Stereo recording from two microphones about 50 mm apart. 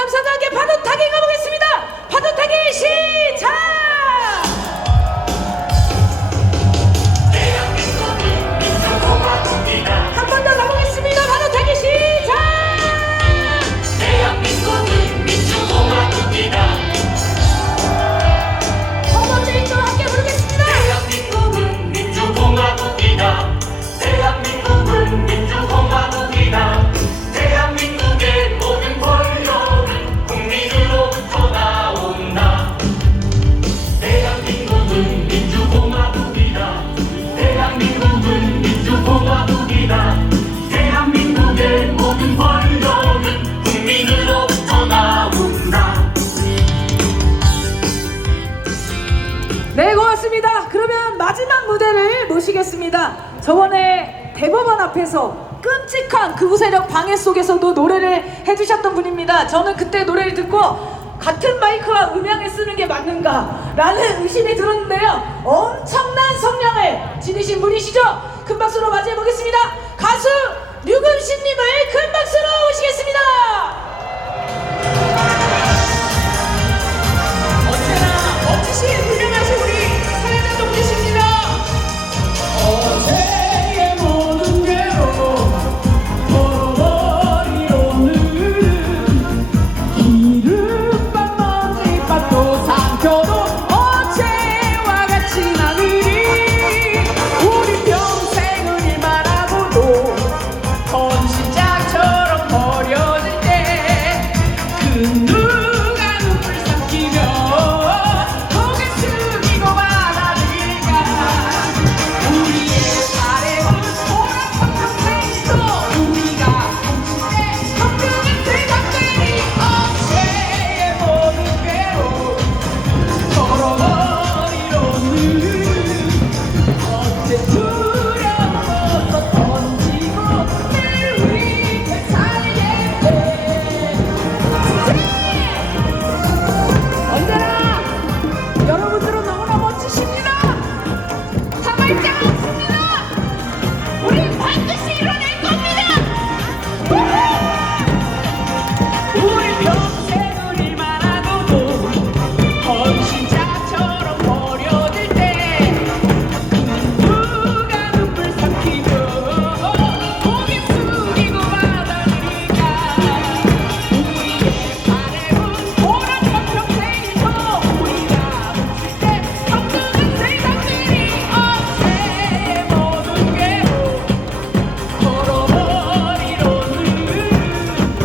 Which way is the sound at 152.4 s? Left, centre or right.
Centre.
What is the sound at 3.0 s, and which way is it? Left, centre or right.
Crowd, right.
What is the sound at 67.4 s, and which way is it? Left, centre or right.
A man's voice, centre.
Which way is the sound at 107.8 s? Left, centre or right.
Right.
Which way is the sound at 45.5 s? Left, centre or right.
Right.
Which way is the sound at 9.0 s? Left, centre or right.
Right.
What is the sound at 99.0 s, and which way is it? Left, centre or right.
Music, centre.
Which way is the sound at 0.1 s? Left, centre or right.
Centre.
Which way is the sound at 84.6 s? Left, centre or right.
Centre.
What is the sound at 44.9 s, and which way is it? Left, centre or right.
Music, right.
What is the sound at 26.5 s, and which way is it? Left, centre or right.
Music, right.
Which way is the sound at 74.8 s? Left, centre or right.
Centre.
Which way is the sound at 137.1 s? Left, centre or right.
Right.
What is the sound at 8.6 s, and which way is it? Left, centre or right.
Music, right.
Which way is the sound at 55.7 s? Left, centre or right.
Right.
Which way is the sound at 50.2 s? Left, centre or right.
Left.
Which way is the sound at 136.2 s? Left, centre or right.
Right.